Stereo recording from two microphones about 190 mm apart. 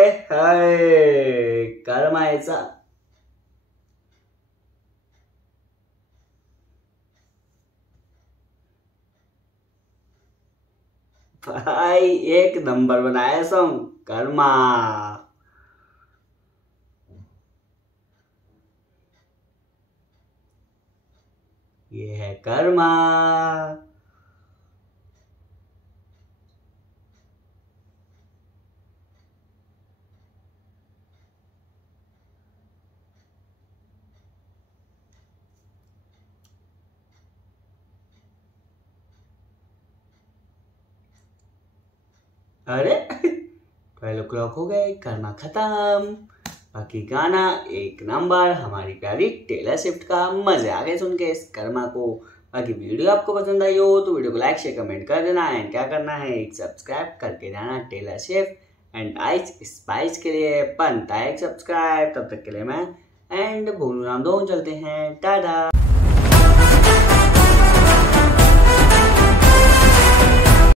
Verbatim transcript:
हाय करमायचा भाई एक नंबर बनाया सॉन्ग कर्मा। ये है कर्मा। अरे ट्वेल्व क्लॉक हो गए, कर्मा खत्म। बाकी गाना एक नंबर, हमारी प्यारी टेलर स्विफ्ट का। मजे आ गए सुन के इस कर्मा को। बाकी वीडियो आपको पसंद आई हो तो वीडियो को लाइक शेयर कमेंट कर देना। एंड क्या करना है, एक सब्सक्राइब करके जाना Taylor Swift and ice spice के लिए बनता है एक सब्सक्राइब। तब तक के लिए मैं एंड भोलू नाम दो चलते हैं, टाटा।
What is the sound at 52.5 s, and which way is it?
A man's voice, centre (ahead or behind).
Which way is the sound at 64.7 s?
5° right (ahead or behind).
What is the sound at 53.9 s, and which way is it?
Speech, centre (ahead or behind).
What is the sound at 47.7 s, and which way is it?
Speech, 5° right (ahead or behind).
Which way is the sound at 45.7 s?
Centre (ahead or behind).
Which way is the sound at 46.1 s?
Centre (ahead or behind).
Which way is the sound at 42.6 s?
10° right (ahead or behind).